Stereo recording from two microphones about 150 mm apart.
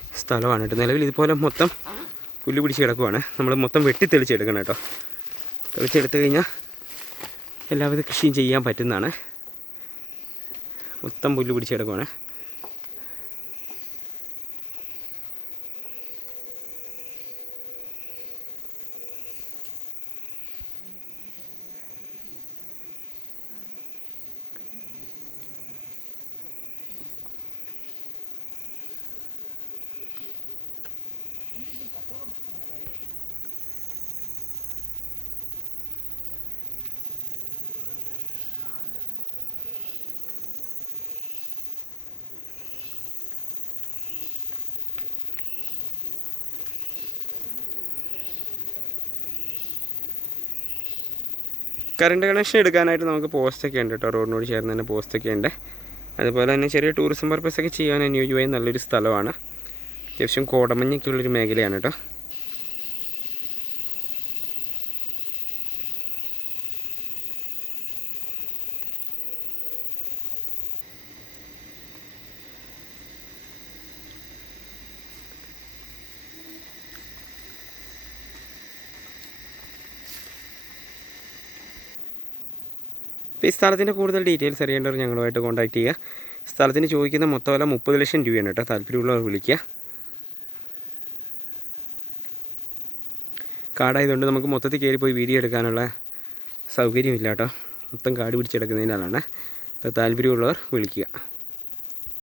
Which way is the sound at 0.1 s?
10° left (ahead or behind).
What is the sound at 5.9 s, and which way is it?
Speech, 10° left (ahead or behind).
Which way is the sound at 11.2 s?
5° left (ahead or behind).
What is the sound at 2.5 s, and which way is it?
Speech, 20° left (ahead or behind).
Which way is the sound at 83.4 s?
15° left (ahead or behind).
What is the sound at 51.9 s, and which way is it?
Speech, centre (ahead or behind).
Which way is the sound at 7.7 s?
10° left (ahead or behind).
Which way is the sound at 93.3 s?
20° left (ahead or behind).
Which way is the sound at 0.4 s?
20° left (ahead or behind).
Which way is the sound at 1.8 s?
10° right (ahead or behind).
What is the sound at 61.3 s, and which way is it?
Speech, 15° left (ahead or behind).